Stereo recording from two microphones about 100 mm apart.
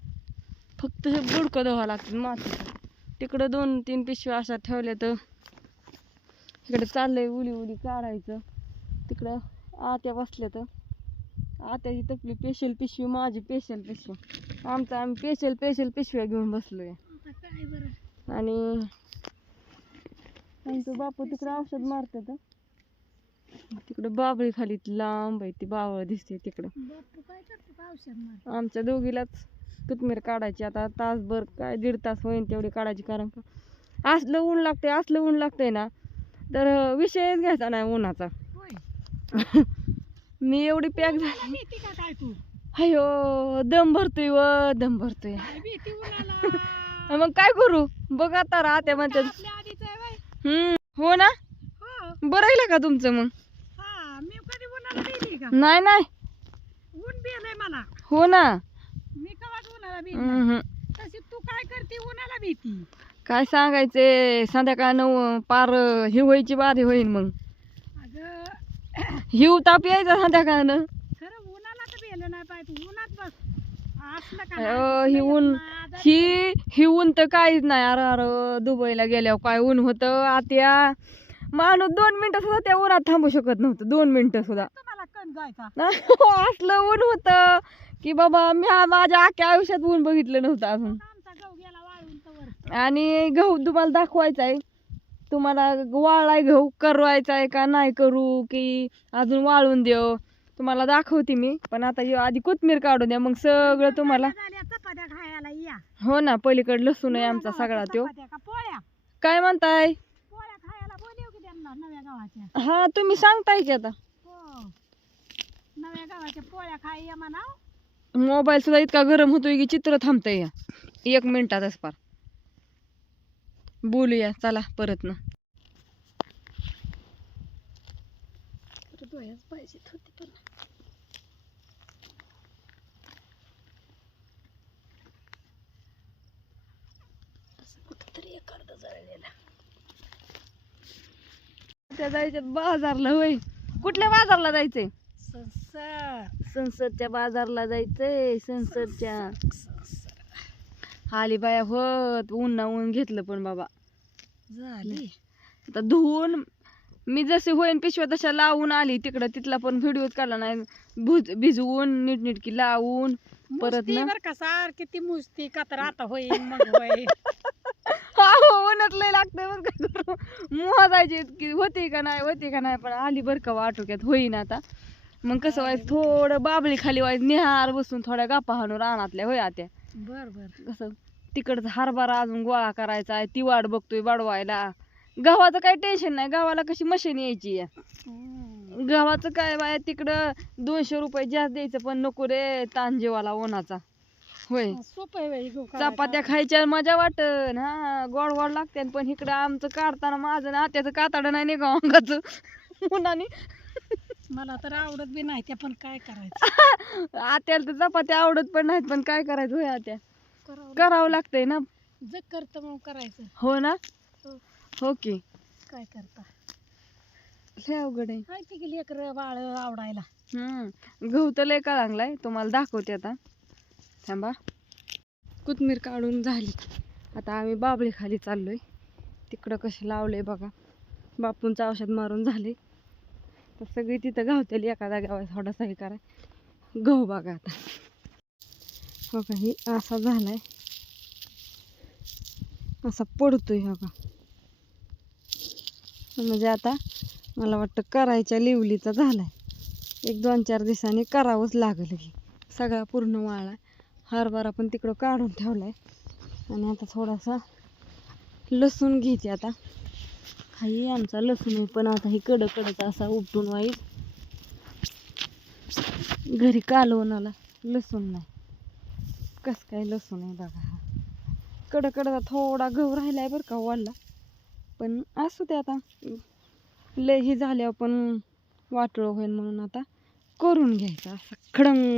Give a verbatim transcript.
फक्त हे बुडकं धुवावं लागतं मातीचं. तिकडं दोन तीन पिशव्या अशा ठेवल्या तर इकडे चाललंय उली उली काढायचं. तिकडं आत्या बसल्या तर आत्याची तपली पेशल पिशवी, माझी पेशल पिशवी, आमचं आम्ही पेशल पेशल पिशव्या घेऊन बसलोय. आणि आमचं बापू तिकडं औषध मारतात. तिकडं बाबळी खाली लांब आहे ती बावळ दिसते तिकडं. आमच्या दोघीलाच कोथमीर काढायची. आता तासभर काय दीड तास होईन तेवढी काढायची. कारण का असलं ऊन लागतंय असलं ऊन लागतंय ना तर विषयच घ्यायचा नाही उन्हाचा. मी एवढी पॅक झाली अयो दम भरतोय व दम भरतोय. मग काय करू बघ आता राहत्या म्हणतात. हम्म हो ना बरं आहे का तुमचं? मग नाही नाही मला हो ना मी कवाच उन्हाला तशी तू काय करते उन्हाला भीती काय सांगायचे. संध्याकाळ नऊ पार ही व्हायची बारी होईन. मग हिव ताप यायचा संध्याकाळनं. खरं उन्हाला तर भेलं नाही पाहिजे उन्हात बस असलं का ही ऊन ही ही ऊन तर काहीच नाही. अरे अरे दुबईला गेल्यावर काय ऊन होतं आत्या. माणूस दोन मिनिटं सुद्धा त्या उन्हात थांबू शकत नव्हतं. दोन मिनिटं सुद्धा असलं ऊन होतं की बाबा मी माझ्या अख्ख्या आयुष्यात ऊन बघितलं नव्हतं अजून. आणि गहू तुम्हाला दाखवायचा आहे. तुम्हाला वाळाय गहू करवायचा आहे का नाही करू की अजून वाळून देऊ तुम्हाला दाखवते मी. पण आता आधी कोथमीर काढून द्या मग सगळं तुम्हाला. हो ना पलीकडे लसूण आहे आमचा सगळा तो. काय म्हणताय? हा तुम्ही सांगताय की आता नव्या गावाच्या पोळ्या खाय म्हणा. मोबाईल सुद्धा इतका गरम होतोय की चित्र थांबतंय एक मिनिटातच पार. बोलूया चला परत ना. त्या जायच्यात बाजारला होय. कुठल्या बाजारला जायचंय? संसद संसदच्या बाजारला जायचंय. संसदच्या आली बाया होत ऊन ना ऊन घेतलं पण बाबा झाली. आता धुवून मी जसे होईन पिशव्या तशा लावून आली तिकडं. तिथला पण व्हिडिओ काढला नाही. भुज भिजवून नीटनीटकी लावून परत ना कसा किती मुस्ती का तर आता होईल मग होय. हा ऊनच लय लागतंय. मग काय करू मुहा जायचे की होती का नाही होती का नाही पण आली बरं का वाटोक्यात होईन आता. मग कसं व्हायचं थोडं बाबळी खाली व्हायचं निहार बसून थोड्या गप्पा हाणून रानातल्या होय आत्या. बर बर कसं तिकडचा हरभरा अजून गोळा करायचा आहे ती वाट बघतोय वाढवायला. गव्हाचं काही टेन्शन नाही. गव्हाला कशी मशीन यायची आहे. गव्हाचं काय बाय तिकडं दोनशे रुपये जास्त द्यायचं पण नको रे ताण जेवाला उन्हाचा होय. चपात्या खायच्या मजा वाटन. हा गोड गोड लागते पण इकडं आमचं काढताना माझं ना आत्याचं कातडं नाही निघा अंगाचं उन्हाने. मला तर आवडत बी नाही त्या पण काय करायचं. आत्याला तर चपात्या आवडत पण नाहीत पण काय करायचं होय आत्या. करावं लागतंय ना. जग करतं मग करायचं हो ना. हो की काय करता लय अवघड आहे. माहिती की लेकर बाळ आवडायला. हम्म गहू तर लय कळांगलाय तुम्हाला दाखवते आता थांबा. कोथमीर काढून झाली. आता आम्ही बाबळी खाली चाललोय. तिकडं कसं लावलंय बघा. बापूंचं औषध मारून झाले तर सगळी तिथं गावतेली एका जागेवर थोडासा हे कराय. गहू बघा आता हो का ही असा झालाय असा पडतोय हो का. म्हणजे आता मला वाटतं करायच्या लिवलीचा झालाय. एक दोन चार दिवसांनी करावंच लागल की सगळा पूर्ण वाळा. हरभरा पण तिकडं काढून ठेवलाय. आणि आता थोडासा लसूण घ्यायचे. आता हाही आमचा लसूण आहे पण आता ही कडं कडचा असा उपटून वाईट. घरी कालवणाला लसूण नाही. कस काय लसूण आहे बघा. हा कडं कडचा थोडा गहू राहिलाय बरं का वाढला पण असू ते आता लय ही झाल्यावर पण वाटोळं होईल म्हणून आता करून घ्यायचं असं खडंग.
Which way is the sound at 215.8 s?
35° right (ahead or behind).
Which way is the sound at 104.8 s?
25° left (ahead or behind).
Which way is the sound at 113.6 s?
40° right (ahead or behind).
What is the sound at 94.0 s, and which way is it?
A woman's voice, 30° right (ahead or behind).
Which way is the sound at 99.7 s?
Centre (ahead or behind).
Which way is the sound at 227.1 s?
15° right (ahead or behind).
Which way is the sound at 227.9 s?
15° left (ahead or behind).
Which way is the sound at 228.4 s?
Centre (ahead or behind).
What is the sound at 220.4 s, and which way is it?
Speech, 15° left (ahead or behind).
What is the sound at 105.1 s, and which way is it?
Speech, 15° left (ahead or behind).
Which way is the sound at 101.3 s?
25° left (ahead or behind).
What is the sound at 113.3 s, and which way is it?
A woman's voice, 20° right (ahead or behind).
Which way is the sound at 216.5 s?
15° right (ahead or behind).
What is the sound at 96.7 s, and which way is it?
Speech, centre (ahead or behind).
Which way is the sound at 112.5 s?
55° right (ahead or behind).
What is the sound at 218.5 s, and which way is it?
Speech, 40° right (ahead or behind).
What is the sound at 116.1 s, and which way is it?
Speech, centre (ahead or behind).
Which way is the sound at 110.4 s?
20° left (ahead or behind).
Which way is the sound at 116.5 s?
15° right (ahead or behind).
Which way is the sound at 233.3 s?
Centre (ahead or behind).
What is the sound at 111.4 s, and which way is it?
Speech, 10° right (ahead or behind).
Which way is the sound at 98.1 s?
50° right (ahead or behind).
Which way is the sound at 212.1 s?
60° right (ahead or behind).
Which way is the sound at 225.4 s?
5° left (ahead or behind).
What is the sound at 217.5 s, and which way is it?
Speech, 30° left (ahead or behind).